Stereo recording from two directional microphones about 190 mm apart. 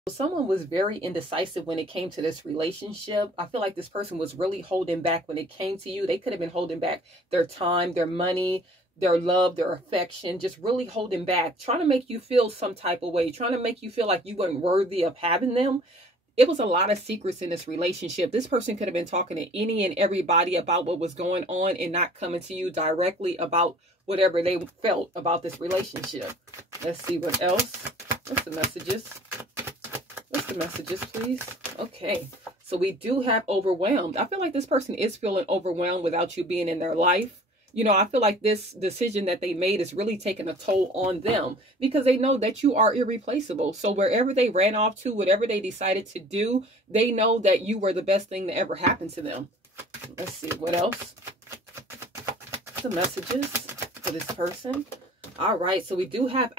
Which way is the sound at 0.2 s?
30° right (ahead or behind).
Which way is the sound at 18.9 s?
40° right (ahead or behind).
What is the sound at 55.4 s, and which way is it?
Speech, 25° right (ahead or behind).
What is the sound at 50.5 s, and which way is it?
Speech, 10° right (ahead or behind).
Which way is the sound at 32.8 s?
30° right (ahead or behind).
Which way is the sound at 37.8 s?
35° right (ahead or behind).